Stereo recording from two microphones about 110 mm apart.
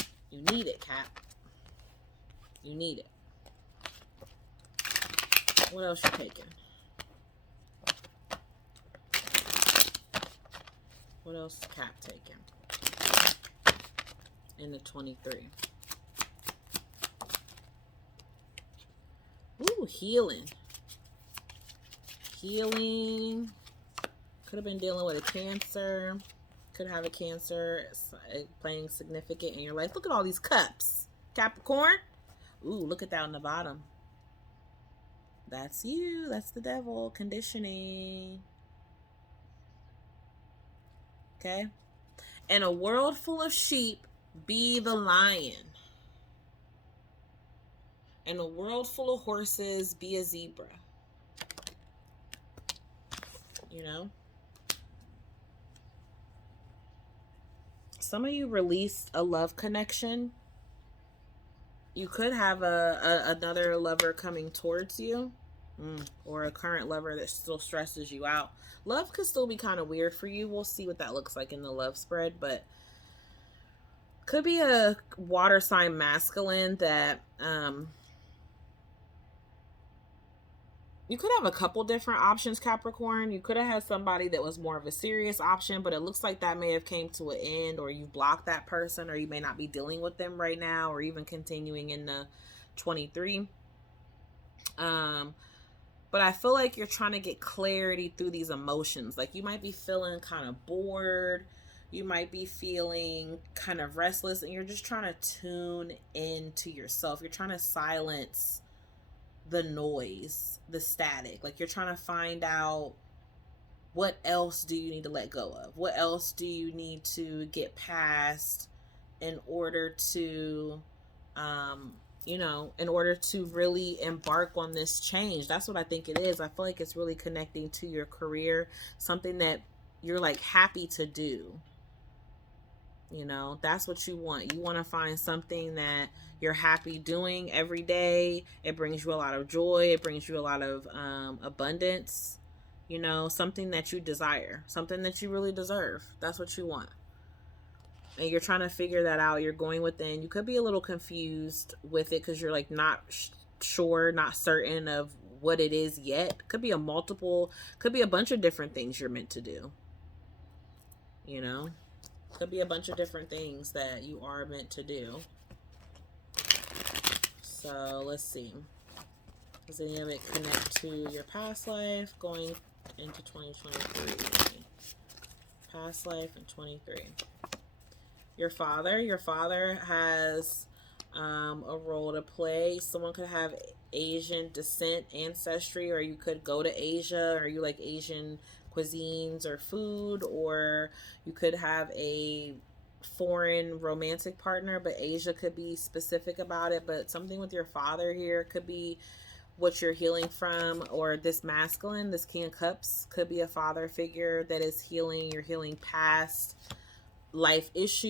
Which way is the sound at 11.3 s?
40° left (ahead or behind).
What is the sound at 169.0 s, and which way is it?
Vehicle, 20° left (ahead or behind).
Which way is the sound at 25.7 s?
40° left (ahead or behind).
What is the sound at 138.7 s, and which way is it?
Speech, 25° left (ahead or behind).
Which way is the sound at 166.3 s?
10° left (ahead or behind).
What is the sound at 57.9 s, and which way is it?
Speech, 25° left (ahead or behind).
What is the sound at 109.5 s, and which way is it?
Speech, 30° left (ahead or behind).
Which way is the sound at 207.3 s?
40° left (ahead or behind).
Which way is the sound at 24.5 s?
45° left (ahead or behind).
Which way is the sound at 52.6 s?
Centre (ahead or behind).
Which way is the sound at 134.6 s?
30° left (ahead or behind).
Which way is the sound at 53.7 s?
40° left (ahead or behind).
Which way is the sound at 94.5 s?
30° left (ahead or behind).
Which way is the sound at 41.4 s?
25° left (ahead or behind).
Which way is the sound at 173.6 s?
15° left (ahead or behind).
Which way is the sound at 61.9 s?
30° left (ahead or behind).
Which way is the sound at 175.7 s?
45° left (ahead or behind).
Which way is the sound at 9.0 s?
5° left (ahead or behind).